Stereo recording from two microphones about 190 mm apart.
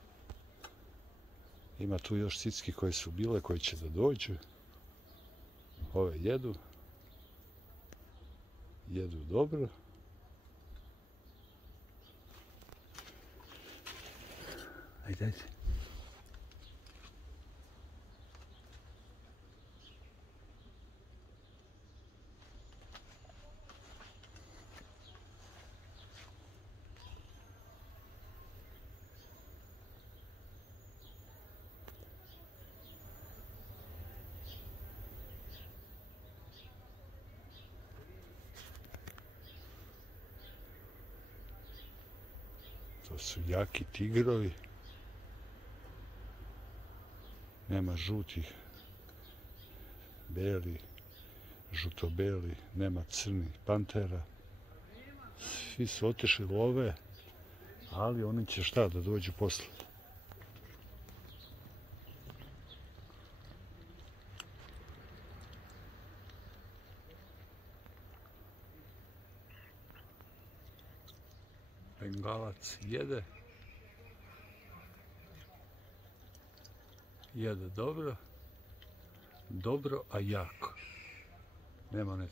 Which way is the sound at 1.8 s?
Centre (ahead or behind).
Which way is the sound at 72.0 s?
10° left (ahead or behind).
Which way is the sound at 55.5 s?
5° left (ahead or behind).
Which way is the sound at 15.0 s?
15° left (ahead or behind).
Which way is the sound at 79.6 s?
5° left (ahead or behind).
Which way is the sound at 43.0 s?
Centre (ahead or behind).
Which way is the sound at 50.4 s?
Centre (ahead or behind).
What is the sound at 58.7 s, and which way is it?
Speech, centre (ahead or behind).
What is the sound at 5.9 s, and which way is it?
Speech, centre (ahead or behind).